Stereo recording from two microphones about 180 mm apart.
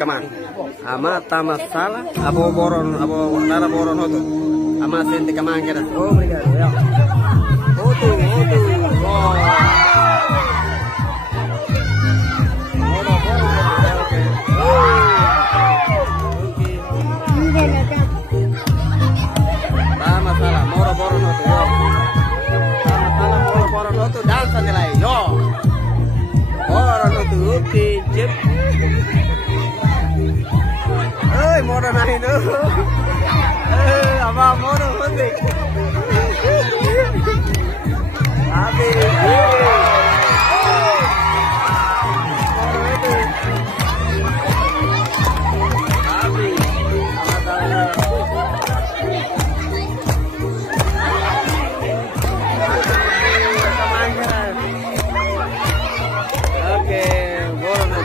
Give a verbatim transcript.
Kaman, ama tamas salah, abo boron, abo nara boron hoto, ama sente kaman kira. Oh, obrigado. Ya. Hoto, hoto. Oh. Tamas salah, moro boron hoto. Yo. Tamas salah, moro boron hoto. Dansa nilai. Yo. Boron hoto. Oke, cip. Ơi moro này nữa. Ê ama moro hondi. Abi. Abi.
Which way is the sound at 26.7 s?
Centre (ahead or behind).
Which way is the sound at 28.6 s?
80° left.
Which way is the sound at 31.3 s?
15° left (ahead or behind).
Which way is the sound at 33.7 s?
5° left (ahead or behind).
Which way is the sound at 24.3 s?
Centre (ahead or behind).